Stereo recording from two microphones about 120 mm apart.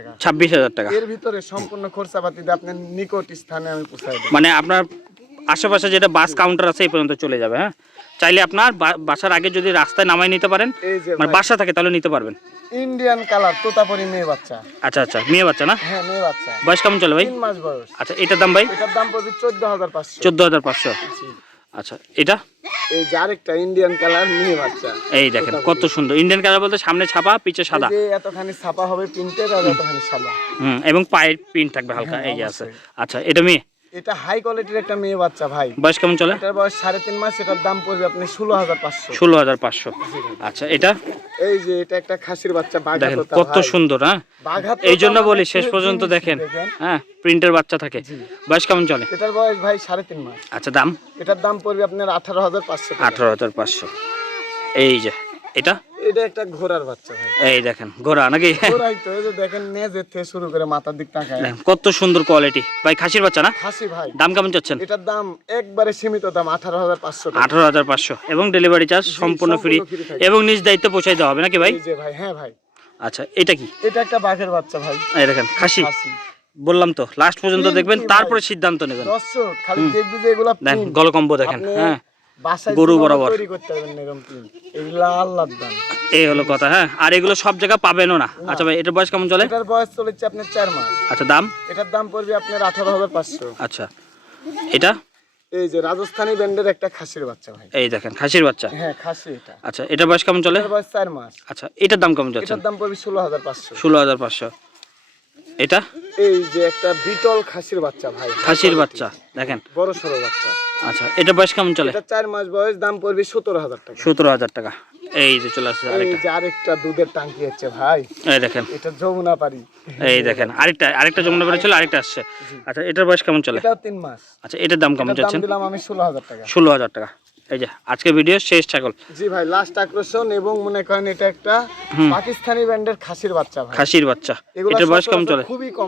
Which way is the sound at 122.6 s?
10° left (ahead or behind).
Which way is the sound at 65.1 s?
Centre (ahead or behind).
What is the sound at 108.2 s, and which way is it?
Speech, 5° right (ahead or behind).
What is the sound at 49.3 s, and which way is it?
Speech, 30° left (ahead or behind).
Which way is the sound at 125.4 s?
15° left (ahead or behind).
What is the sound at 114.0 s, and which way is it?
Speech, 25° left (ahead or behind).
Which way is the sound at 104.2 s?
5° left (ahead or behind).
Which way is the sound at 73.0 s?
Centre (ahead or behind).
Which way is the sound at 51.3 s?
15° left (ahead or behind).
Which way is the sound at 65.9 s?
25° left (ahead or behind).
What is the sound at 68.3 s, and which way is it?
Speech, 15° left (ahead or behind).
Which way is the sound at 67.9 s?
Centre (ahead or behind).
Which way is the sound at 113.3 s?
5° left (ahead or behind).